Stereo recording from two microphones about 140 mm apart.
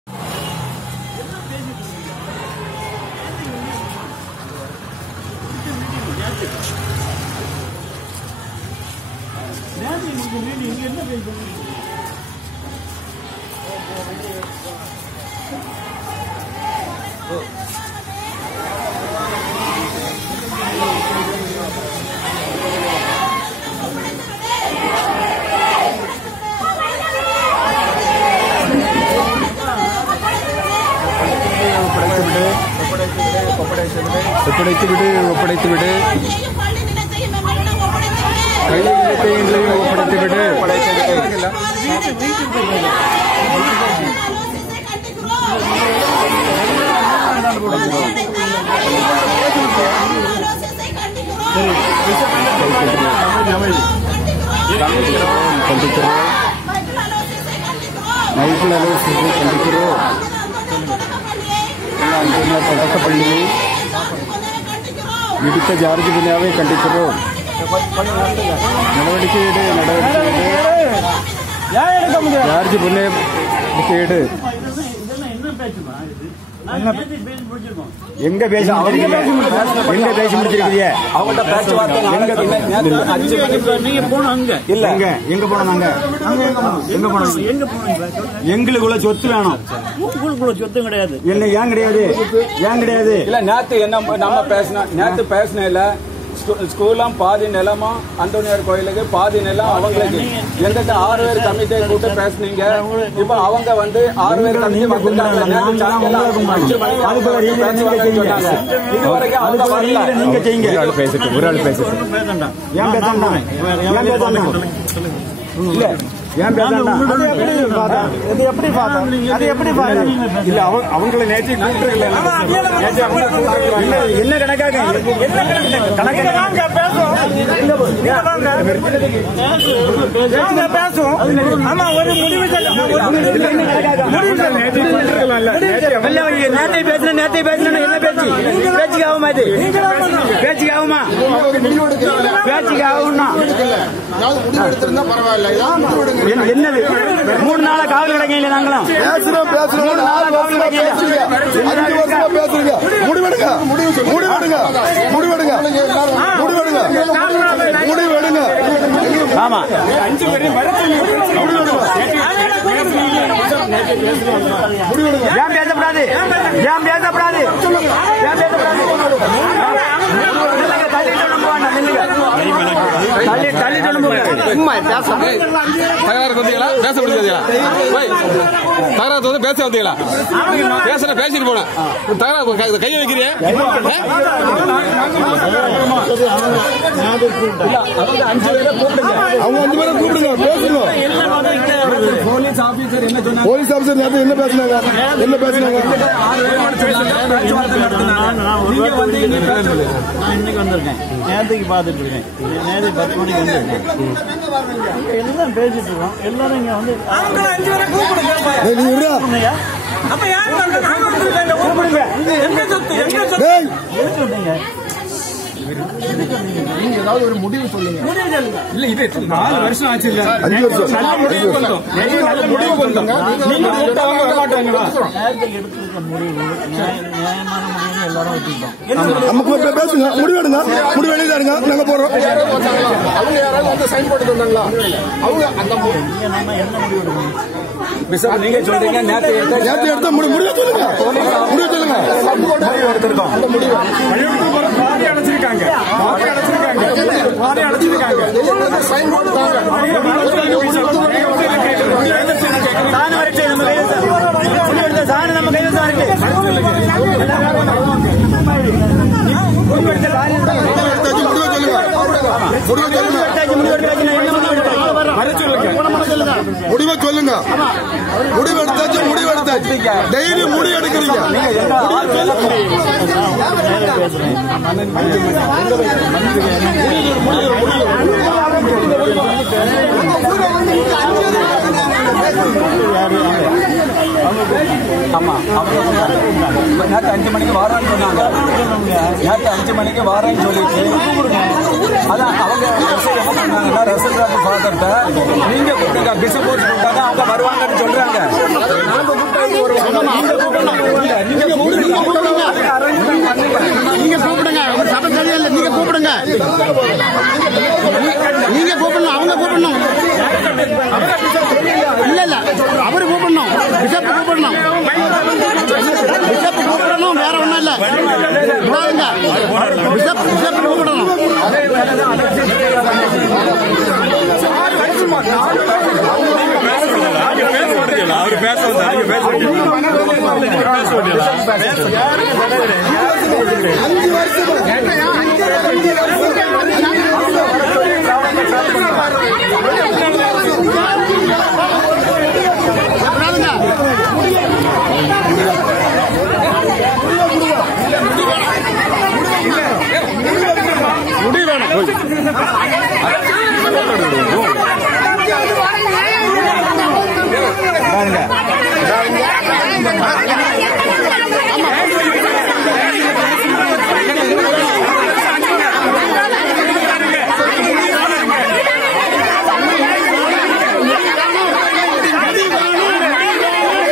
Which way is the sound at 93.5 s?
Centre (ahead or behind).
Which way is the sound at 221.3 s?
25° left (ahead or behind).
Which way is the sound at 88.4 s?
5° left (ahead or behind).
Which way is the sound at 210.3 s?
20° left (ahead or behind).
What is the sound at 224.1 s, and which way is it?
A woman's voice, 35° left (ahead or behind).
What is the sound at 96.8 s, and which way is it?
A man's voice, 5° left (ahead or behind).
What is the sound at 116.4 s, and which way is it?
A man's voice, 5° left (ahead or behind).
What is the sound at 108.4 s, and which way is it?
A man's voice, 10° left (ahead or behind).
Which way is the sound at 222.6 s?
35° left (ahead or behind).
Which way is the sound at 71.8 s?
Centre (ahead or behind).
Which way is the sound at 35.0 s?
10° left (ahead or behind).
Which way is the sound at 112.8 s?
10° left (ahead or behind).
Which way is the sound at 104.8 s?
5° left (ahead or behind).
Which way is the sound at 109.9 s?
Centre (ahead or behind).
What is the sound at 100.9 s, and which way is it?
A man's voice, 10° left (ahead or behind).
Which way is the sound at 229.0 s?
10° left (ahead or behind).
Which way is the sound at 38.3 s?
10° left (ahead or behind).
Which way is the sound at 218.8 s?
30° left (ahead or behind).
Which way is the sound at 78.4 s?
10° left (ahead or behind).